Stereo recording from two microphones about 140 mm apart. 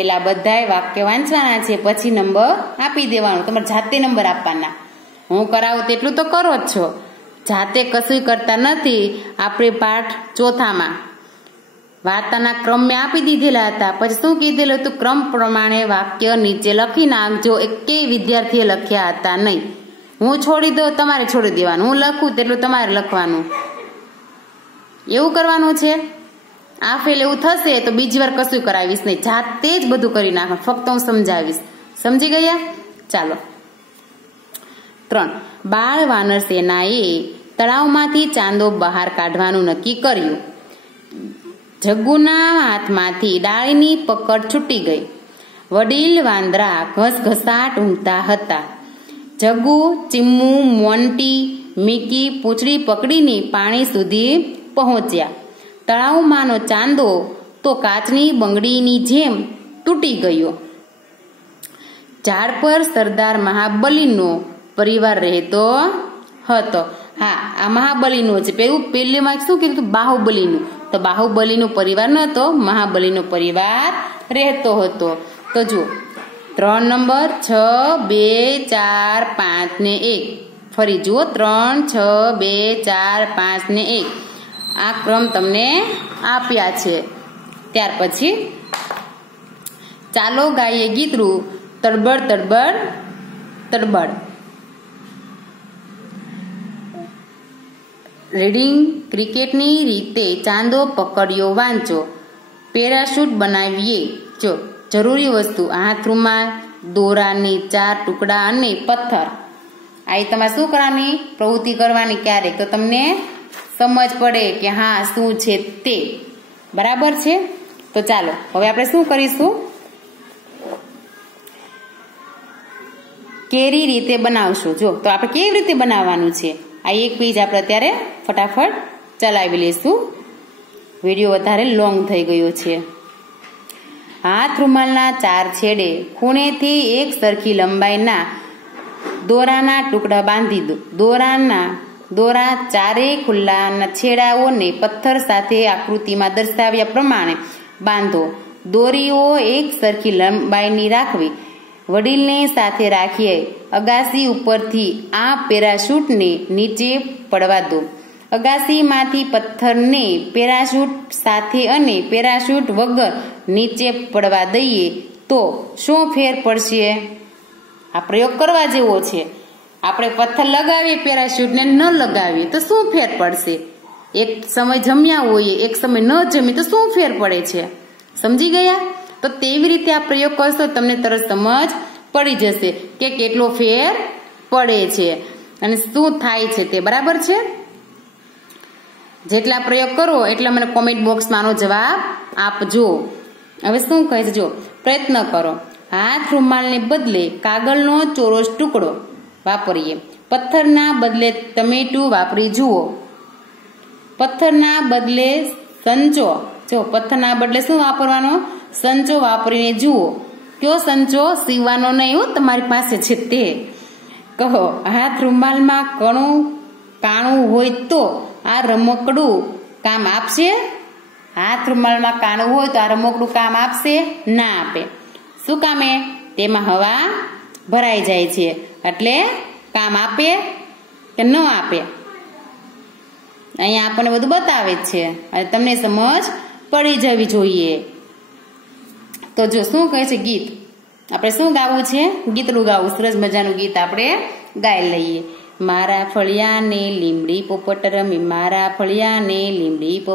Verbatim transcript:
પેલા બધાય વાક્ય વાંચવાના છે, પછી નંબર આપી દેવાનો, તમારે જાતે નંબર આપવાના. હું કરાવું તેટલું તો કરો જ છો, જાતે કશું કરતા નથી. આપણે પાઠ ચોથામાં વાર્તાના ક્રમ મેં આપી દીધેલા હતા, પછી શું કીધેલું હતું, ક્રમ પ્રમાણે વાક્ય નીચે લખી નાખજો. એકેય વિદ્યાર્થીએ લખ્યા હતા નહીં. હું છોડી દઉં, તમારે છોડી દેવાનું. હું લખું તેટલું તમારે લખવાનું, એવું કરવાનું છે. આ ફેલ એવું થશે તો બીજી વાર કશું કરાવીશ નહીં, જાતે જ બધું કરી નાખવાનું. ફક્ત હું સમજાવીશ. સમજી ગયા? ચાલો. ત્રણ, બાળ વાનર સેનાએ તળાવમાંથી ચાંદો બહાર કાઢવાનું નક્કી કર્યું. જગ્ગુના હાથમાંથી ડાળીની પકડ છૂટી ગઈ. વડીલ વાંદરા ઘસઘસાટ ઊંઘતા હતા. જગ્ગુ, ચીમ્મુ, મોન્ટી, મિકી પૂંછડી પકડીને પાણી સુધી પહોંચ્યા. તળાવમાંનો ચાંદો તો કાચની બંગડીની જેમ તૂટી ગયો. ઝાડ પર સરદાર મહાબલીનો પરિવાર રહેતો હતો. હા, આ મહાબલીનો છે. પેલું પેલીમાં શું કીધું? બાહુબલીનું. તો બાહુબલીનો પરિવાર નહોતો, મહાબલીનો પરિવાર રહેતો હતો. તો જુઓ, ત્રણ નંબર, છ, બે, ચાર, પાંચ ને એક. ફરી જુઓ, ત્રણ, છ, બે, ચાર, પાંચ ને એક. આ ક્રમ તમને આપ્યા છે. ત્યાર પછી ચાલો ગાઈએ ગીતરું તડબડ તડબડ તડબડ. રીડિંગ ક્રિકેટની રીતે ચાંદો પકડ્યો વાંચો. પેરાશૂટ બનાવીએ. જો જરૂરી વસ્તુ હાથ રૂમાલ, દોરાની ચાર ટુકડા અને પથ્થર. આ તમારે શું કરવાની? પ્રવૃત્તિ કરવાની. ક્યારેક તો તમને સમજ પડે કે હા શું છે તે. બરાબર છે? તો ચાલો હવે આપણે શું કરીશું? કેરી રીતે બનાવશું. જો તો આપણે કેવી રીતે બનાવવાનું છે, આ એક પેજ આપણે અત્યારે ફટાફટ ચલાવી લઈશું. વિડીયો વધારે લોંગ થઈ ગયો છે. હાથ રૂમાલના ચાર છેડે ખૂણેથી એક સરખી લંબાઈના દોરાના ટુકડા બાંધી દો. દોરાના દોરા ચારેય ખુલ્લાના છેડાઓને પથ્થર સાથે આકૃતિમાં દર્શાવ્યા પ્રમાણે બાંધો. દોરીઓ એક સરખી લંબાઈની રાખવી. વડીલને સાથે રાખીએ અગાસી ઉપરથી આ પેરાશૂટને નીચે પડવા દો. અગાસીમાંથી પથ્થરને પેરાશૂટ સાથે અને પેરાશૂટ વગર નીચે પડવા દઈએ તો શું ફેર પડશે? આ પ્રયોગ કરવા જેવો છે. આપણે પથ્થર લગાવીએ પેરાશૂટને ન લગાવીએ તો શું ફેર પડશે? એક સમય જમ્યા હોઈએ, એક સમય ન જમીએ તો શું ફેર પડે છે? સમજી ગયા? તો તેવી રીતે આ પ્રયોગ કરશો તમને તરત સમજ પડી જશે કે કેટલો ફેર પડે છે અને શું થાય છે તે. બરાબર છે? જેટલા પ્રયોગ કરો એટલા મને કોમેન્ટ બોક્સમાં આનો જવાબ આપજો. હવે શું કહે છે? જો પ્રયત્ન કરો. હાથ રૂમાલને બદલે કાગળનો ચોરસ ટુકડો વાપરીએ. પથ્થરના બદલે ટમેટું વાપરી જુઓ. પથ્થરના બદલે સંચો. જો પથ્થરના બદલે શું વાપરવાનો? સંચો વાપરીને જુઓ. કયો સંચો? સીવવાનો નહીં હો, તમારી પાસે છે તે કહો. હાથ રૂમાલમાં કણું કાણું હોય તો આ રમકડું કામ આપશે? હાથ રૂમાલમાં કાણું હોય તો આ રમકડું કામ આપશે? ના આપે. શું કામે? તેમાં હવા ભરાઈ જાય છે એટલે કામ આપે કે ન આપે? અહીંયા આપણને બધું બતાવે જ છે અને તમને સમજ પડી જવી જોઈએ. તો જો શું કહે છે ગીત, આપણે શું ગાવું છે? ગીતનું ગાવું. સરસ મજાનું ગીત આપણે ગાઈ લઈએ. મારા ફળિયાને લીમડી પોપટ રમી, મારા ફળિયાને લીમડી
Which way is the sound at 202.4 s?
25° right (ahead or behind).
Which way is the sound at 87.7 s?
40° right (ahead or behind).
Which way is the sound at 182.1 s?
40° right (ahead or behind).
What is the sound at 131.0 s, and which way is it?
A woman's voice, 60° right (ahead or behind).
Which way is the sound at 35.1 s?
35° right (ahead or behind).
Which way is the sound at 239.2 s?
60° right (ahead or behind).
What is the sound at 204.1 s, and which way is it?
A woman's voice, 45° right (ahead or behind).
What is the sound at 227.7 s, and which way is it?
A woman's voice, 55° right (ahead or behind).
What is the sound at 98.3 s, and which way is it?
A woman's voice, 30° right (ahead or behind).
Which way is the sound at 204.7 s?
45° right (ahead or behind).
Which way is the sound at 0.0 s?
45° right (ahead or behind).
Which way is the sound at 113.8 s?
80° right.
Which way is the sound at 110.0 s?
60° right (ahead or behind).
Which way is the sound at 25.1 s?
25° right (ahead or behind).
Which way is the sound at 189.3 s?
30° right (ahead or behind).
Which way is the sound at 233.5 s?
45° right (ahead or behind).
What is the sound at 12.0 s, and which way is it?
A woman's voice, 30° right (ahead or behind).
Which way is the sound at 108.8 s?
50° right (ahead or behind).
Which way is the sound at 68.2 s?
40° right (ahead or behind).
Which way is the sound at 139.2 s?
65° right (ahead or behind).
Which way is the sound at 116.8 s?
45° right (ahead or behind).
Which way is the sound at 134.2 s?
65° right (ahead or behind).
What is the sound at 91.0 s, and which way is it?
A woman's voice, 35° right (ahead or behind).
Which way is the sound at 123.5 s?
60° right (ahead or behind).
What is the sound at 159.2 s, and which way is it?
A woman's voice, 60° right (ahead or behind).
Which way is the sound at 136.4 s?
65° right (ahead or behind).